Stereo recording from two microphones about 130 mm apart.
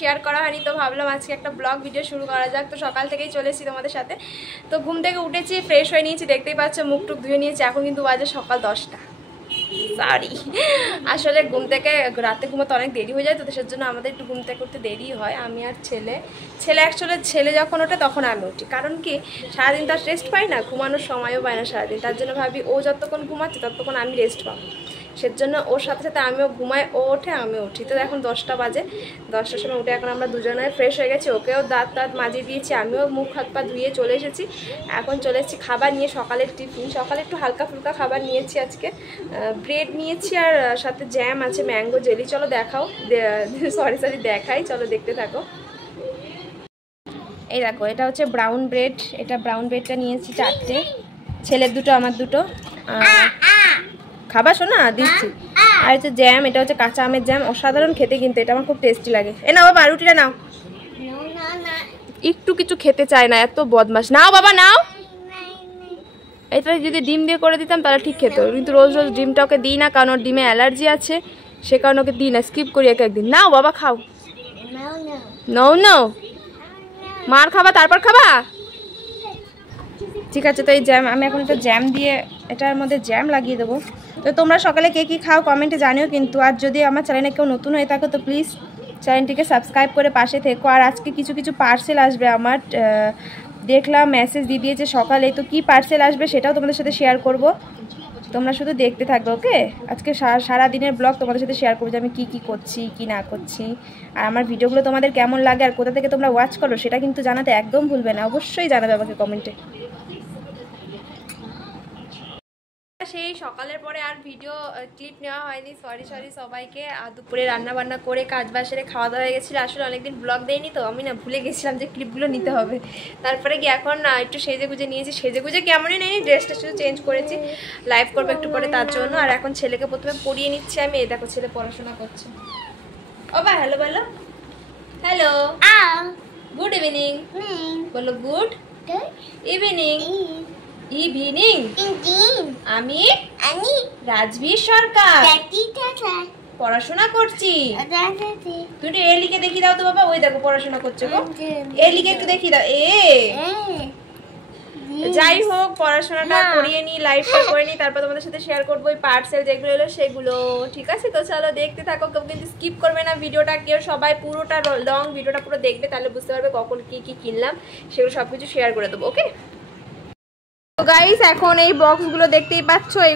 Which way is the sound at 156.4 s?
15° left (ahead or behind).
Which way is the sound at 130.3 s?
Centre (ahead or behind).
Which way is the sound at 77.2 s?
15° left (ahead or behind).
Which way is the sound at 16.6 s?
5° right (ahead or behind).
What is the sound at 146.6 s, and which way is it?
A woman's voice, 30° right (ahead or behind).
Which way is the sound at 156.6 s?
10° right (ahead or behind).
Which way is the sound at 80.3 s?
5° left (ahead or behind).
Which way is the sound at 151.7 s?
30° right (ahead or behind).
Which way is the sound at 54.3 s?
10° left (ahead or behind).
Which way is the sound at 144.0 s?
35° right (ahead or behind).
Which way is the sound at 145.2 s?
30° left (ahead or behind).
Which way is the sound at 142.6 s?
35° right (ahead or behind).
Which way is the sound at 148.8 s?
40° right (ahead or behind).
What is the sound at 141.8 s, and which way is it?
A child's voice, 20° left (ahead or behind).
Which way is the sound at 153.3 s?
15° left (ahead or behind).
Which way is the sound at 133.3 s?
50° right (ahead or behind).